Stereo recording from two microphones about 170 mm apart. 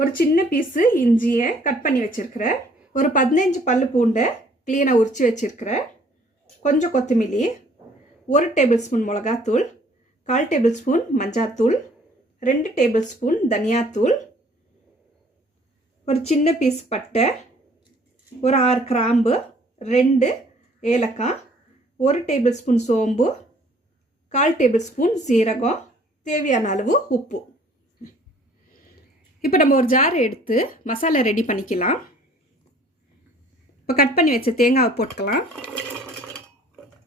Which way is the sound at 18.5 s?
40° left (ahead or behind).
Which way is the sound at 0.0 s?
55° left (ahead or behind).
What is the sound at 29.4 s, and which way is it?
A woman's voice, 60° left (ahead or behind).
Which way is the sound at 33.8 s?
65° left (ahead or behind).